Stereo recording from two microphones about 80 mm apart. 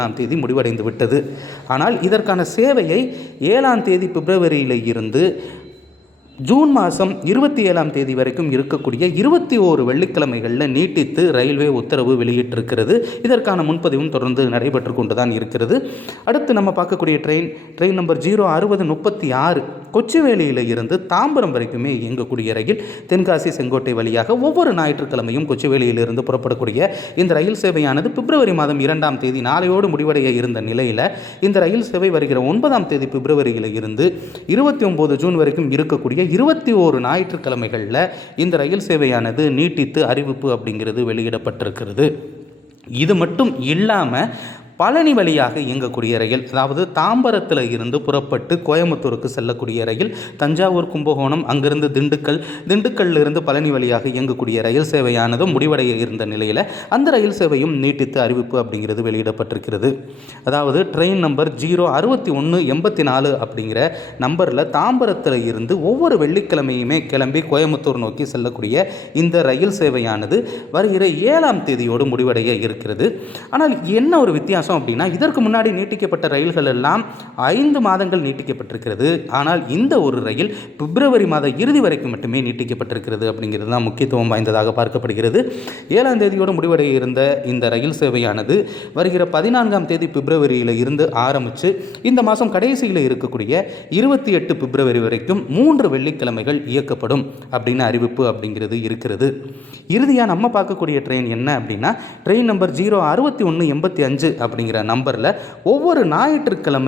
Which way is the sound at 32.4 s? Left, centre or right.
Left.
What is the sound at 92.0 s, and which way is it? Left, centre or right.
A man's voice, left.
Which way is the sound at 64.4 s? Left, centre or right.
Left.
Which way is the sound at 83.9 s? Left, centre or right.
Left.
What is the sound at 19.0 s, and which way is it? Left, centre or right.
A man's voice, left.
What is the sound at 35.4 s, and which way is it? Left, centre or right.
Speech, left.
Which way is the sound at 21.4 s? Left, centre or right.
Left.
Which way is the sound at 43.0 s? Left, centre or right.
Centre.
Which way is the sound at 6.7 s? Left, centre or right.
Left.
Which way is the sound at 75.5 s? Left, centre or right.
Left.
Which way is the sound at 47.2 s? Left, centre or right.
Left.